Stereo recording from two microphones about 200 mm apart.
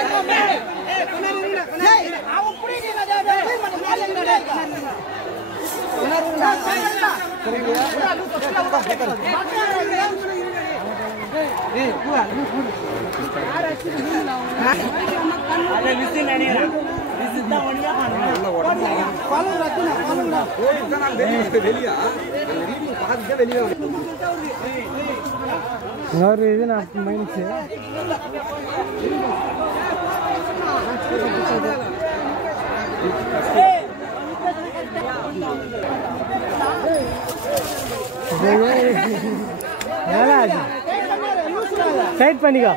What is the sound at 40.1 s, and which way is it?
Speech, 45° right (ahead or behind).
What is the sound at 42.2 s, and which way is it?
Speech, 45° right (ahead or behind).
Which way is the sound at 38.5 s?
50° right (ahead or behind).